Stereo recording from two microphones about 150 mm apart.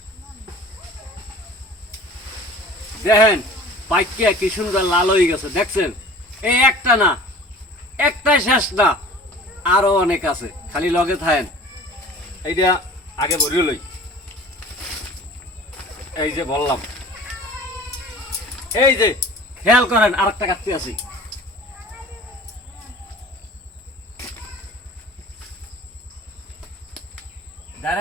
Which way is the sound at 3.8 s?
5° right (ahead or behind).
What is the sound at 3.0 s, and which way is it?
Speech, 25° left (ahead or behind).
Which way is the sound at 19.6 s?
10° right (ahead or behind).